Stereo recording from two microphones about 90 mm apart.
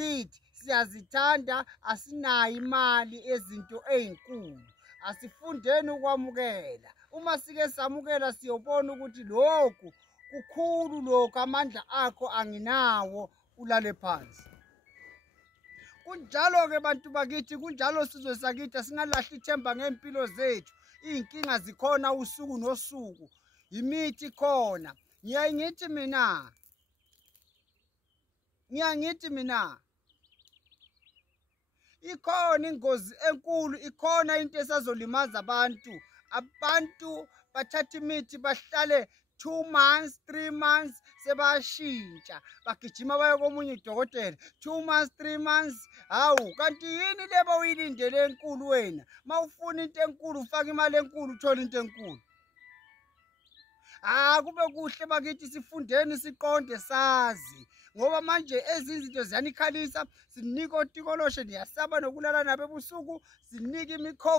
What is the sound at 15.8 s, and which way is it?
Speech, 40° right (ahead or behind).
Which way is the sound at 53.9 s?
40° right (ahead or behind).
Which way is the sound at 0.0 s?
50° right (ahead or behind).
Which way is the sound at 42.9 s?
40° right (ahead or behind).